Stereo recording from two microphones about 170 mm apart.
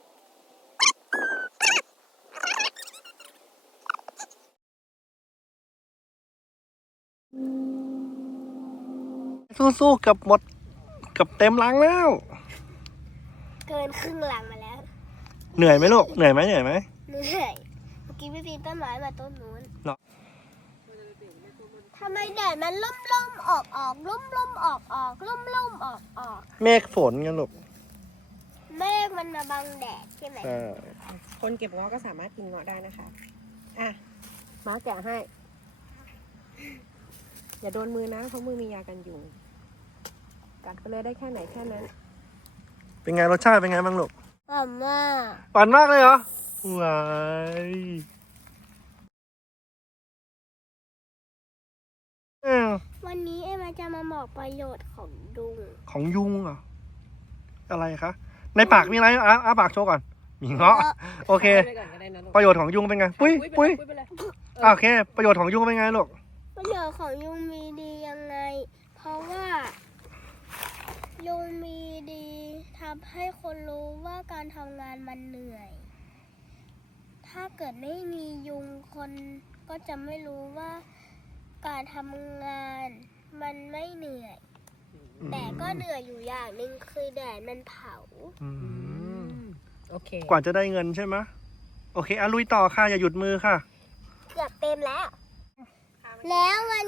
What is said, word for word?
สู้ๆกับหมดกับเต็มลังแล้วเกินครึ่งลังมาแล้วเหนื่อยไหมลูกเหนื่อยไหมเหนื่อยไหมเหนื่อยเมื่อกี้พี่ปีนต้นไม้มาต้นนู้นทำไมแดดมันล่มล่มออกออกล่มล่มออกออกล่มล่มออกออกเมฆฝนกันลูกเมฆมันมาบังแดดใช่ไหมคนเก็บเงาะก็สามารถกินเงาะได้นะคะอ่ะมาแกะให้อย่าโดนมือนะเพราะมือมียากันยุงกัดไปเลยได้แค่ไหนแค่นั้นเป็นไงรสชาติเป็นไงบ้างลูกหวานมากหวานมากเลยเหรอหวานวันนี้เอ็มจะมาบอกประโยชน์ของยุงของยุงเหรออะไรคะในปากมีอะไรอ่ะอ่ะปากโชว์ก่อนมีเงาะโอเคประโยชน์ของยุงเป็นไงปุ้ยปุ้ยโอเคประโยชน์ของยุงเป็นไงลูกประโยชน์ของยุงมีดียังไงเพราะว่ายุงมีดีทำให้คนรู้ว่าการทำงานมันเหนื่อยถ้าเกิดไม่มียุงคนก็จะไม่รู้ว่าการทำงานมันไม่เหนื่อยแต่ก็เหนื่อยอยู่อย่างหนึ่งคือแดดมันเผาโอเคกว่าจะได้เงินใช่ไหมโอเคอ่ะลุยต่อค่ะอย่าหยุดมือค่ะเกือบเต็มแล้วแล้ววัน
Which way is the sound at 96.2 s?
Centre (ahead or behind).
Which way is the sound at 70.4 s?
Centre (ahead or behind).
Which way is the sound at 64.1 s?
5° left (ahead or behind).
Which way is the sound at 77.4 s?
5° left (ahead or behind).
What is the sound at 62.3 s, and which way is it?
Speech, 5° left (ahead or behind).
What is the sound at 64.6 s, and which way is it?
Speech, 10° left (ahead or behind).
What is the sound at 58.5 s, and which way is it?
Speech, 5° left (ahead or behind).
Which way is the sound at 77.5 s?
Centre (ahead or behind).